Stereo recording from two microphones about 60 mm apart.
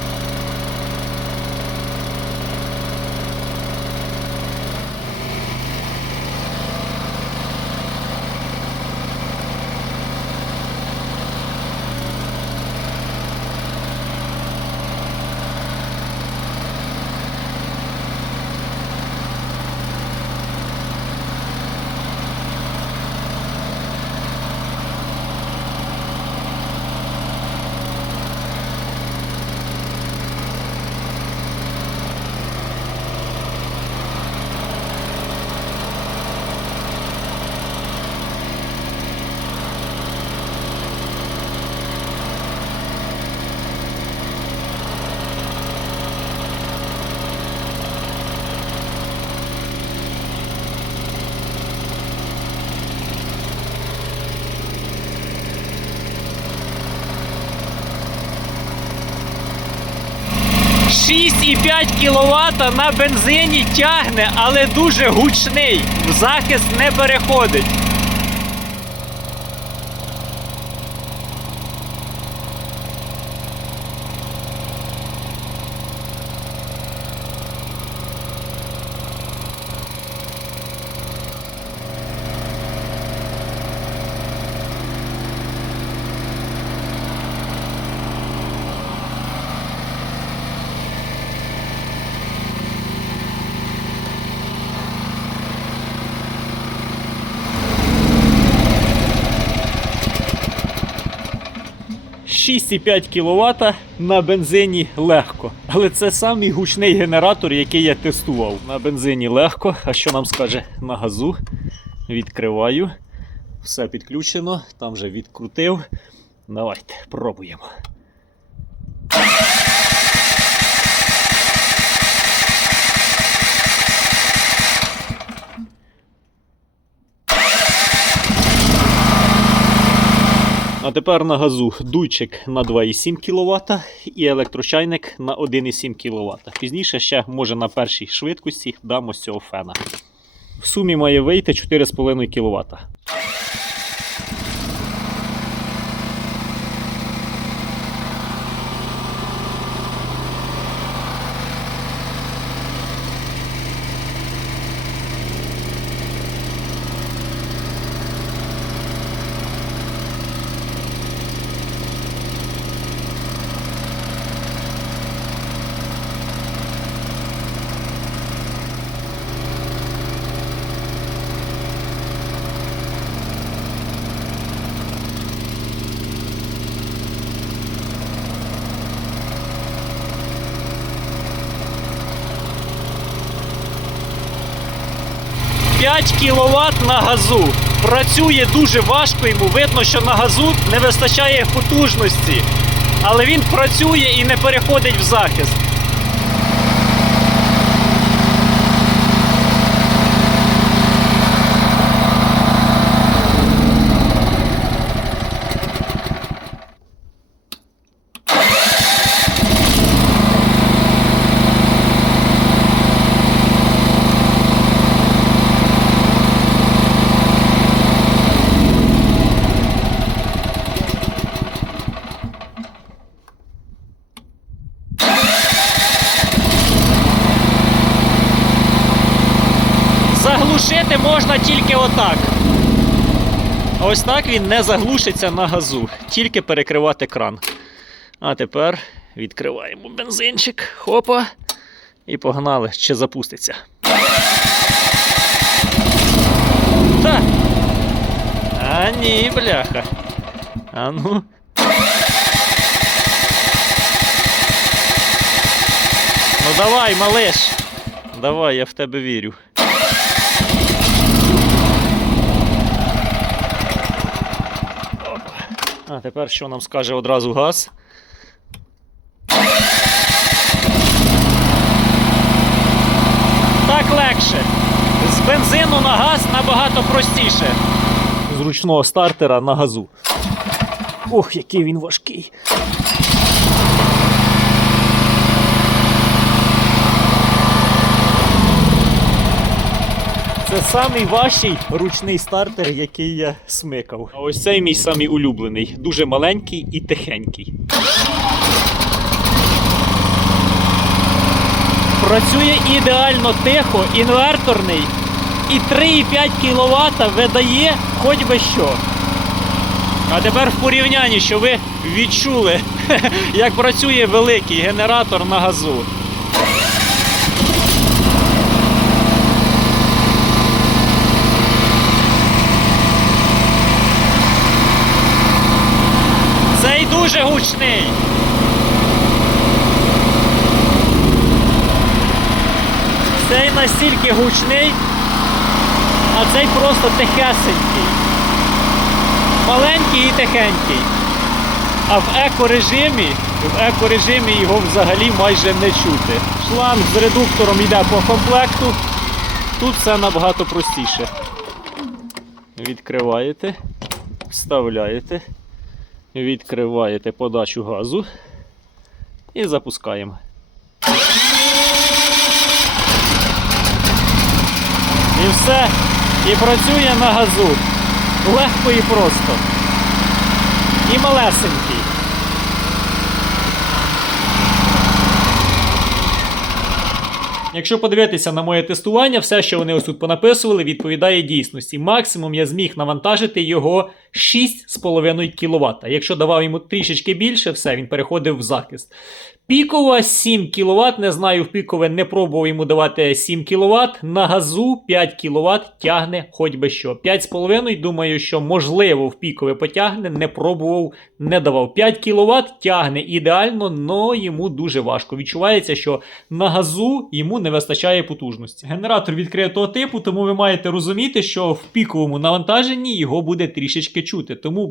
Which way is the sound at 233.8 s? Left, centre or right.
Centre.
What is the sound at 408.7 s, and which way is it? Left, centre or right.
Speech, centre.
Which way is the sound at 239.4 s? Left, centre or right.
Centre.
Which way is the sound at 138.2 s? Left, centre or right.
Right.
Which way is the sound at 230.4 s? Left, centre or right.
Centre.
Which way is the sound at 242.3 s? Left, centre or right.
Left.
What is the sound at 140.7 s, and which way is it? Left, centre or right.
Speech, right.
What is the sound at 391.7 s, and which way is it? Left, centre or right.
Speech, right.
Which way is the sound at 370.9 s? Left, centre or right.
Right.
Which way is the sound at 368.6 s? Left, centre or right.
Right.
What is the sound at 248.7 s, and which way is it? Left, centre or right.
Speech, left.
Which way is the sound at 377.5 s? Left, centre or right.
Right.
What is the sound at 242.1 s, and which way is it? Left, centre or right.
Speech, left.